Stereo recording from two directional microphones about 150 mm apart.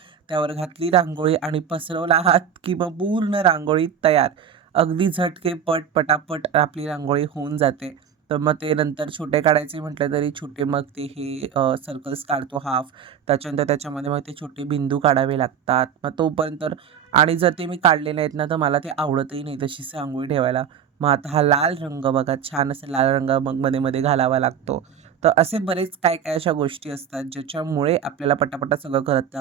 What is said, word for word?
त्यावर घातली रांगोळी आणि पसरवला हात की मग पूर्ण रांगोळी तयार. अगदी झटकेपट पटापट आपली रांगोळी होऊन जाते. तर मग ते नंतर छोटे काढायचे म्हटलं तरी छोटे मग ते हे सर्कल्स काढतो हाफ. त्याच्यानंतर त्याच्यामध्ये मग ते छोटे बिंदू काढावे लागतात. मग तोपर्यंत आणि जर ते मी काढलेले आहेत ना तर मला ते आवडतही नाही तशीच रांगोळी ठेवायला. मग आता हा लाल रंग बघा, छान असं लाल रंग मग मध्ये मध्ये घालावा लागतो. तर असे बरेच काय काय अशा गोष्टी असतात ज्याच्यामुळे आपल्याला पटापटा सगळं करत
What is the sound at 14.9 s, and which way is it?
Speech, 40° right (ahead or behind).